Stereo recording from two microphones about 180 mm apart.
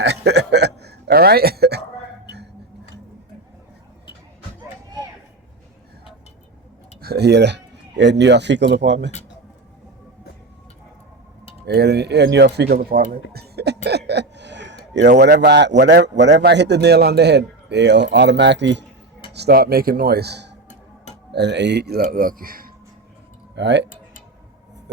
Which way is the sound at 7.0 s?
65° right (ahead or behind).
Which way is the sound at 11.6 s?
65° right (ahead or behind).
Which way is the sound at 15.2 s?
70° right (ahead or behind).